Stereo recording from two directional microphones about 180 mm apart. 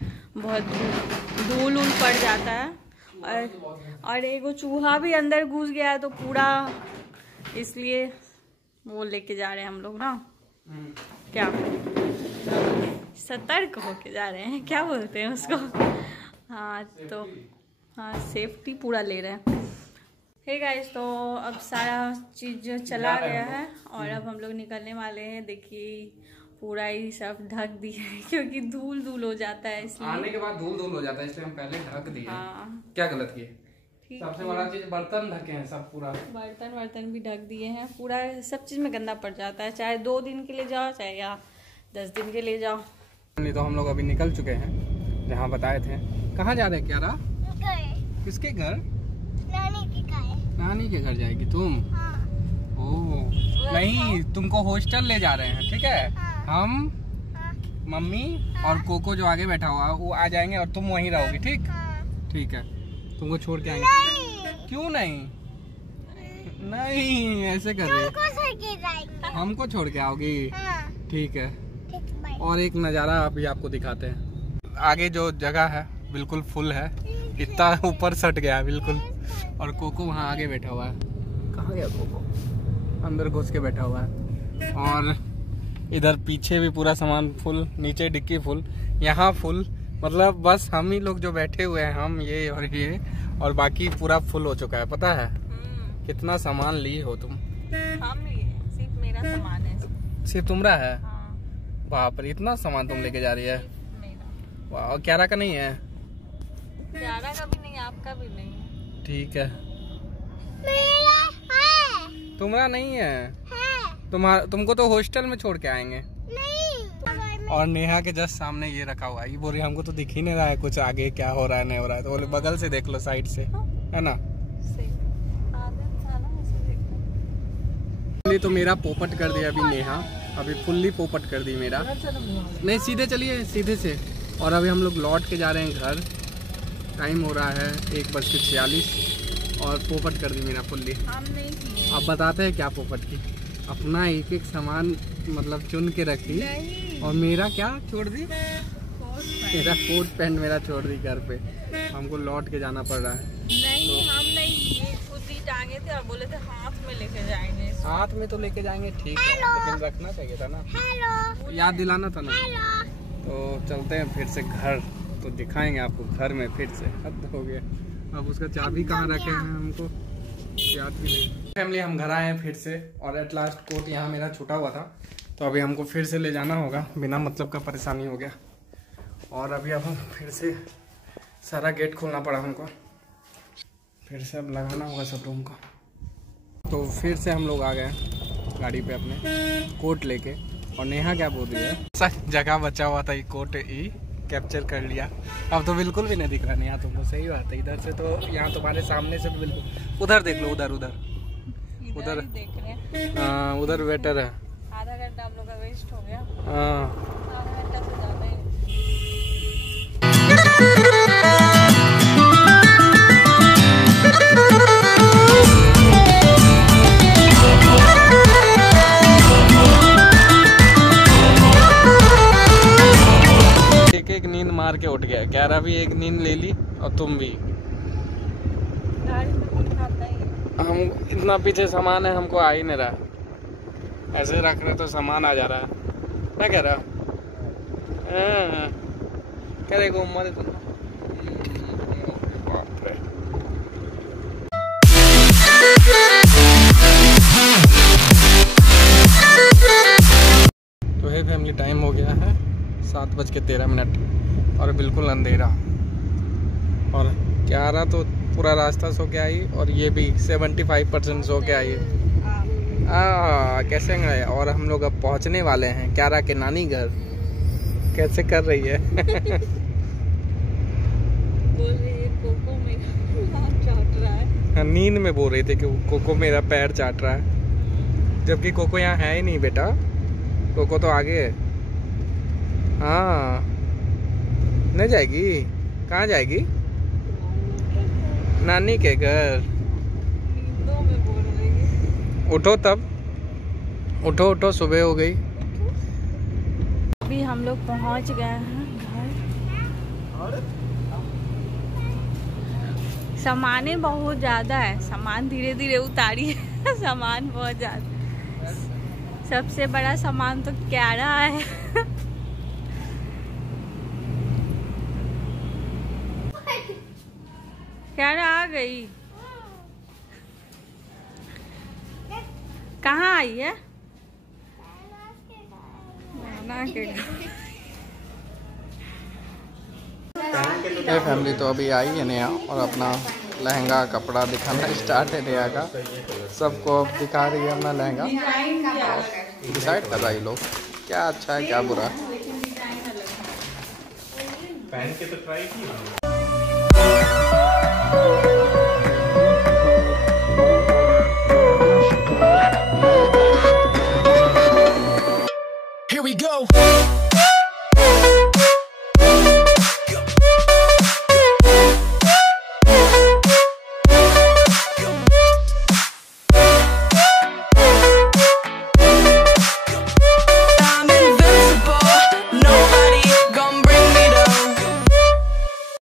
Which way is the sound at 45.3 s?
5° right (ahead or behind).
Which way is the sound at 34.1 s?
10° right (ahead or behind).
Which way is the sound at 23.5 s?
Centre (ahead or behind).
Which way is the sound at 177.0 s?
5° left (ahead or behind).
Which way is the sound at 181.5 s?
Centre (ahead or behind).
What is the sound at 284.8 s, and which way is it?
Speech, 20° left (ahead or behind).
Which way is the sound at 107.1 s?
Centre (ahead or behind).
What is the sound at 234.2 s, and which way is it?
Speech, 45° left (ahead or behind).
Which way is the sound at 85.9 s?
35° left (ahead or behind).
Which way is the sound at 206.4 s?
25° left (ahead or behind).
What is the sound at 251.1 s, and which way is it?
Vehicle, 35° left (ahead or behind).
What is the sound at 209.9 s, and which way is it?
Music, centre (ahead or behind).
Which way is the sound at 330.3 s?
Centre (ahead or behind).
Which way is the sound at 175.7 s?
Centre (ahead or behind).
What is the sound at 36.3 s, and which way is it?
A woman's voice, 35° right (ahead or behind).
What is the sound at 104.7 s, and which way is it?
Speech, 55° left (ahead or behind).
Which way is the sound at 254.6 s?
20° left (ahead or behind).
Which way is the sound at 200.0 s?
10° left (ahead or behind).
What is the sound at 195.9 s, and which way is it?
Speech, 25° right (ahead or behind).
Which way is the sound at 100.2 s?
45° left (ahead or behind).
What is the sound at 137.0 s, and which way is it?
Speech, 5° right (ahead or behind).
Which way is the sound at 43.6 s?
40° right (ahead or behind).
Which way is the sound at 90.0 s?
35° left (ahead or behind).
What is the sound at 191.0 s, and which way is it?
Speech, 80° right.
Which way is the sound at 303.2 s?
5° left (ahead or behind).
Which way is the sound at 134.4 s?
5° right (ahead or behind).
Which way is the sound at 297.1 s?
5° left (ahead or behind).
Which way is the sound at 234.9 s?
40° left (ahead or behind).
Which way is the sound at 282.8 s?
15° left (ahead or behind).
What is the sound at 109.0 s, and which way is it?
Speech, 60° left (ahead or behind).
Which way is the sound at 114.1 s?
75° left (ahead or behind).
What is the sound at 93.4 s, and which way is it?
Speech, 25° left (ahead or behind).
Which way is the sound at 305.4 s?
5° left (ahead or behind).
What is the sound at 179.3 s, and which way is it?
Speech, 10° left (ahead or behind).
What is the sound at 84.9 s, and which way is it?
Speech, 25° left (ahead or behind).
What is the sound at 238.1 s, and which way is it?
Speech, 40° left (ahead or behind).